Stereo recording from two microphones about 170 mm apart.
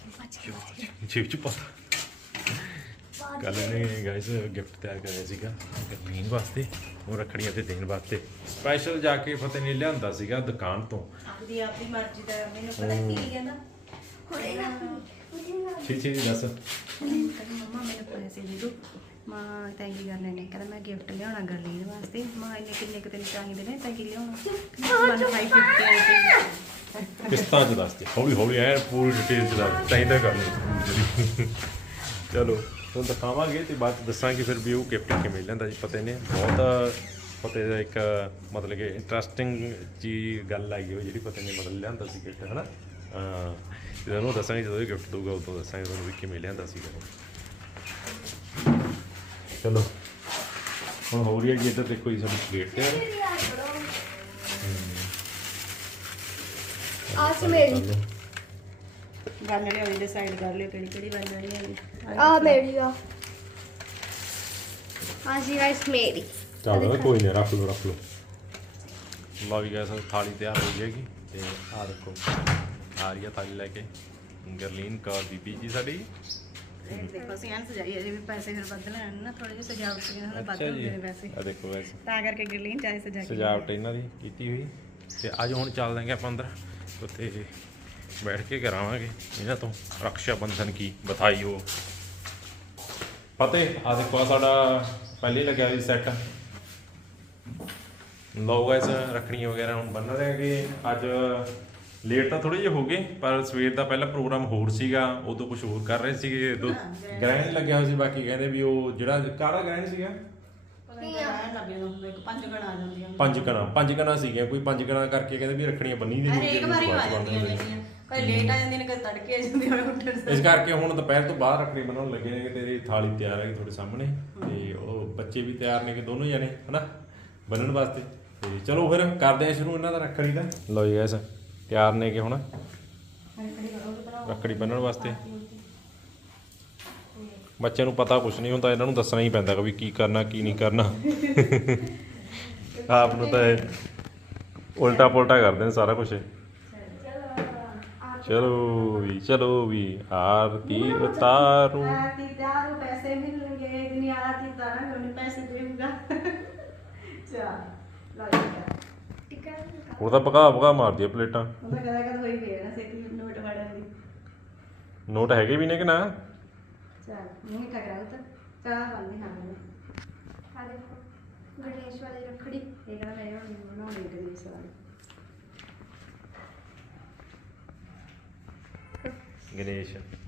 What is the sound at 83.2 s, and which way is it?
Speech, 25° left (ahead or behind).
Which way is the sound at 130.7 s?
5° right (ahead or behind).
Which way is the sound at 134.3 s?
5° right (ahead or behind).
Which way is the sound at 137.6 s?
Centre (ahead or behind).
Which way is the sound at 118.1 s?
25° left (ahead or behind).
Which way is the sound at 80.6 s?
30° left (ahead or behind).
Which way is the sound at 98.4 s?
5° left (ahead or behind).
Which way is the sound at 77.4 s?
20° right (ahead or behind).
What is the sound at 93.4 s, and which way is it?
A man's voice, 25° left (ahead or behind).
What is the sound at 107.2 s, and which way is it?
A man's voice, 25° right (ahead or behind).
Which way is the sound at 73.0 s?
10° left (ahead or behind).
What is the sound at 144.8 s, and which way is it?
Speech, 20° right (ahead or behind).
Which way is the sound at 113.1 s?
25° right (ahead or behind).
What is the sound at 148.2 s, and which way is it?
Speech, 25° right (ahead or behind).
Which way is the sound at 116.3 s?
20° left (ahead or behind).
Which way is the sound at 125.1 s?
35° right (ahead or behind).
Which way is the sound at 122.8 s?
30° right (ahead or behind).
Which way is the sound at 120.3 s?
30° right (ahead or behind).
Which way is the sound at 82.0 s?
50° right (ahead or behind).